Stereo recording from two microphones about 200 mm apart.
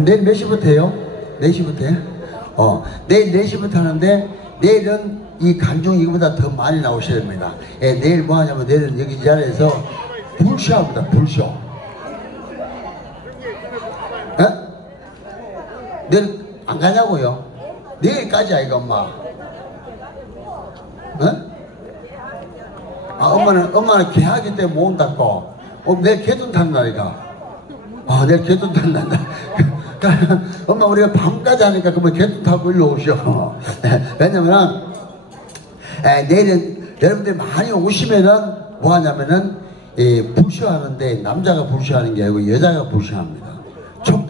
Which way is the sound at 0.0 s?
55° left (ahead or behind).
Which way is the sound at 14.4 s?
55° left (ahead or behind).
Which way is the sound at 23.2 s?
55° left (ahead or behind).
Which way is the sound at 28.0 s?
55° left (ahead or behind).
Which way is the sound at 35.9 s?
55° left (ahead or behind).